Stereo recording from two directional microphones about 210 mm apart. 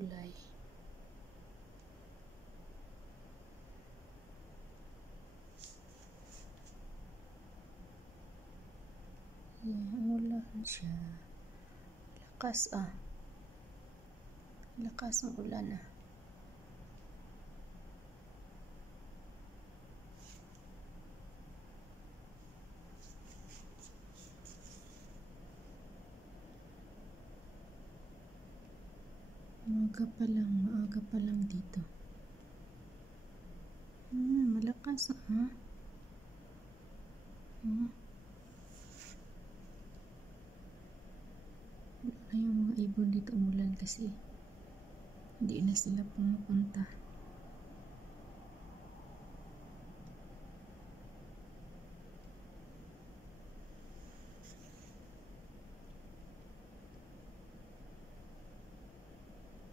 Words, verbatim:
Mulai. Ya Allah, siya. Lakas ah. Lakas ng ulan ah. Maaga pa lang, maaga pa lang dito. Hmm, malakas ah. Hmm. Ay, yung mga ibon dito umulan kasi hindi na sila pumupunta.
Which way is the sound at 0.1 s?
15° right (ahead or behind).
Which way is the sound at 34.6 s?
15° right (ahead or behind).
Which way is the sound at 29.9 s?
15° right (ahead or behind).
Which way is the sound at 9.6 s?
10° right (ahead or behind).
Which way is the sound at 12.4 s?
10° right (ahead or behind).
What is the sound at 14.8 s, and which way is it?
Speech, 15° right (ahead or behind).